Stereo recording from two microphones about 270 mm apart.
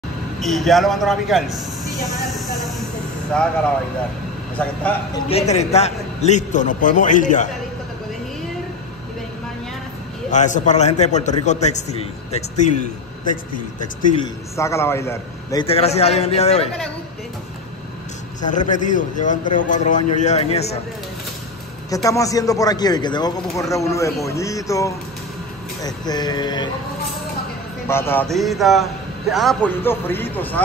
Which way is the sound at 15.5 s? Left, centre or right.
Left.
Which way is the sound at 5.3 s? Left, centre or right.
Left.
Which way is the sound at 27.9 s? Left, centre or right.
Centre.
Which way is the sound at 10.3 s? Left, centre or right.
Left.